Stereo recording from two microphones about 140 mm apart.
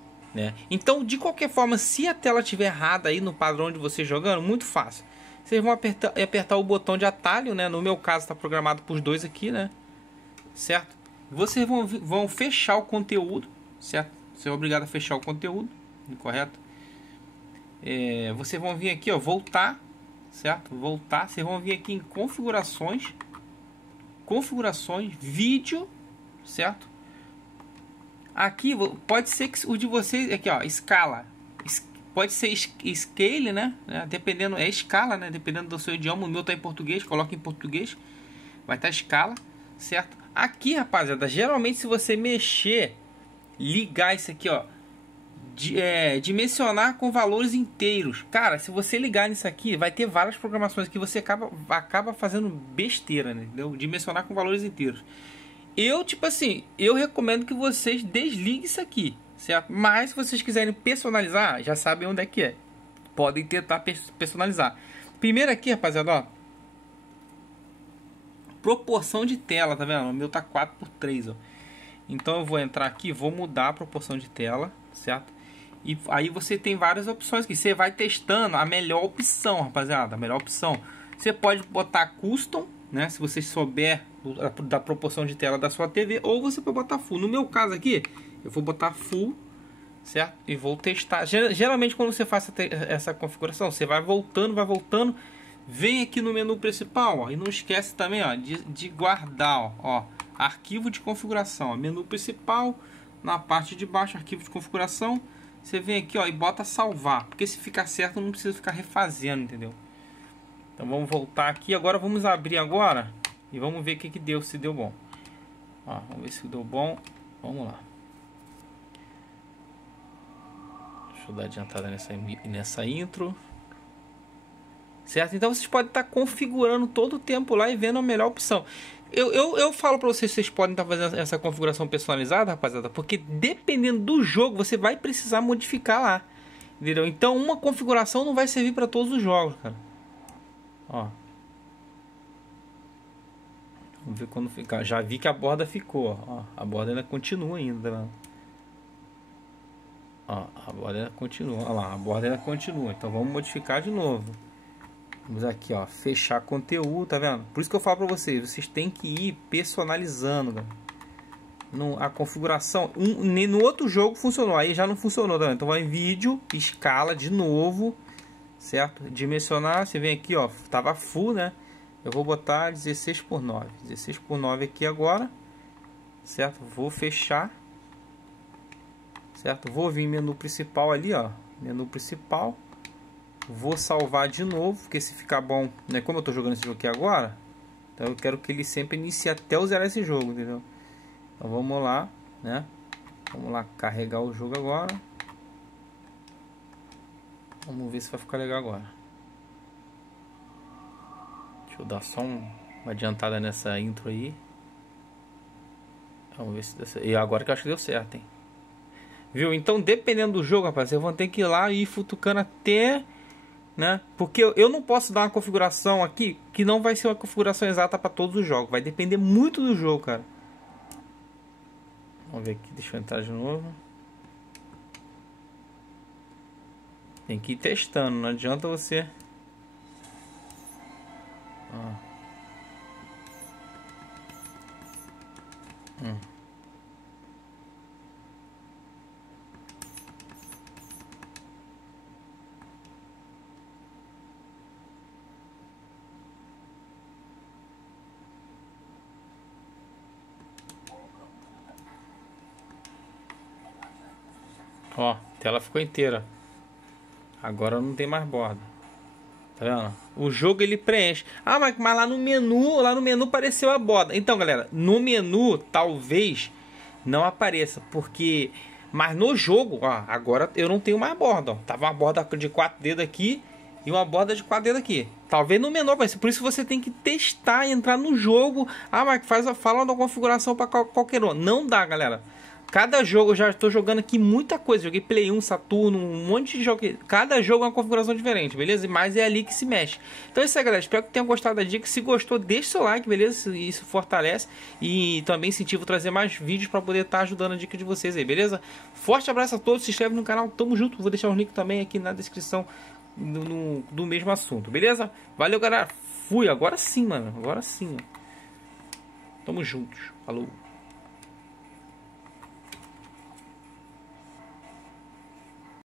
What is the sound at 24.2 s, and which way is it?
Speech, 5° left (ahead or behind).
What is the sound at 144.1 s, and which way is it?
Speech, 10° left (ahead or behind).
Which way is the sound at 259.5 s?
10° left (ahead or behind).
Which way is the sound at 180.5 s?
20° left (ahead or behind).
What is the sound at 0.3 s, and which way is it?
A woman's voice, 5° left (ahead or behind).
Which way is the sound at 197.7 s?
20° left (ahead or behind).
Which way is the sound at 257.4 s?
10° left (ahead or behind).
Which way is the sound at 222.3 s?
15° left (ahead or behind).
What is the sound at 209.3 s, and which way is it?
Speech, 10° left (ahead or behind).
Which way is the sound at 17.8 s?
5° left (ahead or behind).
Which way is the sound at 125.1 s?
10° left (ahead or behind).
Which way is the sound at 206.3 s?
15° left (ahead or behind).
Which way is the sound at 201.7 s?
15° left (ahead or behind).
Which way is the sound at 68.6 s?
5° right (ahead or behind).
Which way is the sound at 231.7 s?
15° left (ahead or behind).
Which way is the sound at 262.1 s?
30° left (ahead or behind).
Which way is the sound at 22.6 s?
10° left (ahead or behind).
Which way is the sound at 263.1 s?
15° left (ahead or behind).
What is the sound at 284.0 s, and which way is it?
Speech, 5° right (ahead or behind).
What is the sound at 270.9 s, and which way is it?
Speech, centre (ahead or behind).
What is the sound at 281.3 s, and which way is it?
Speech, 10° left (ahead or behind).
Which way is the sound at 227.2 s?
15° left (ahead or behind).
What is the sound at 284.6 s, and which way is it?
Speech, centre (ahead or behind).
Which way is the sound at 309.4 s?
5° left (ahead or behind).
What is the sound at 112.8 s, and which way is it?
Speech, 15° left (ahead or behind).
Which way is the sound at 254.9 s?
15° left (ahead or behind).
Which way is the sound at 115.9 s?
10° left (ahead or behind).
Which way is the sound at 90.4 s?
5° left (ahead or behind).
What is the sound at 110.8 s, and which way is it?
Speech, 15° left (ahead or behind).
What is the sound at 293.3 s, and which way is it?
Speech, 10° left (ahead or behind).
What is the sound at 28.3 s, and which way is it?
Speech, 15° left (ahead or behind).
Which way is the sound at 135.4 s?
15° left (ahead or behind).